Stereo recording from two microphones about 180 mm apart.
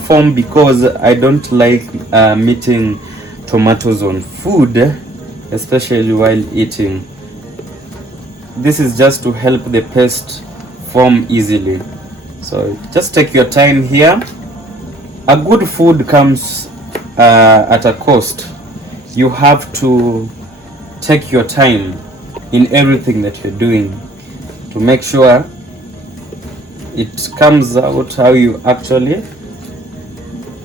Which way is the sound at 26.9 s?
20° right (ahead or behind).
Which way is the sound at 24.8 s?
15° right (ahead or behind).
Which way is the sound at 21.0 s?
20° right (ahead or behind).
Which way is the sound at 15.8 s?
15° right (ahead or behind).